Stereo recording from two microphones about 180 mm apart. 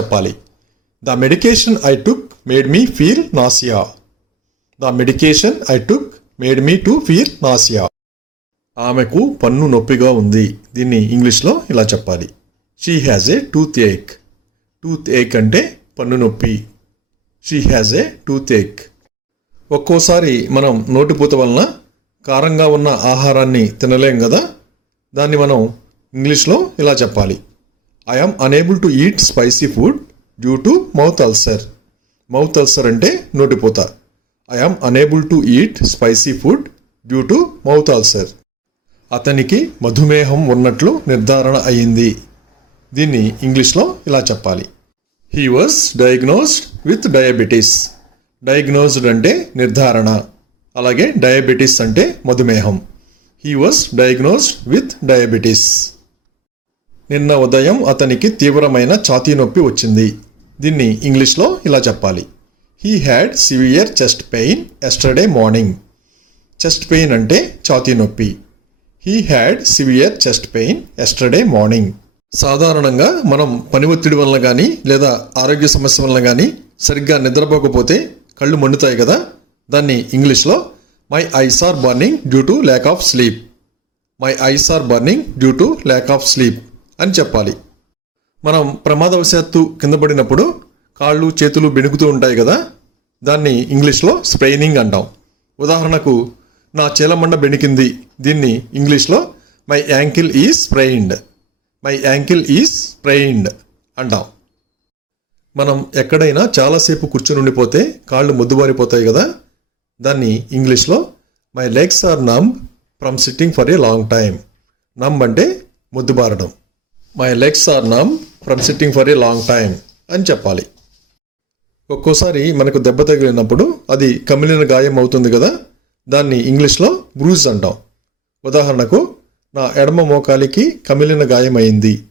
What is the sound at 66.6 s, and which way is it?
A man's voice, 55° right (ahead or behind).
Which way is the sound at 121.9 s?
55° right (ahead or behind).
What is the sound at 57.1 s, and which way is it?
Speech, 50° right (ahead or behind).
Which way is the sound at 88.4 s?
55° right (ahead or behind).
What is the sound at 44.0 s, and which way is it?
Speech, 55° right (ahead or behind).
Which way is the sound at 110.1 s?
60° right (ahead or behind).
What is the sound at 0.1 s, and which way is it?
Speech, 50° right (ahead or behind).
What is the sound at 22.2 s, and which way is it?
A man's voice, 55° right (ahead or behind).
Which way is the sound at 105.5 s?
55° right (ahead or behind).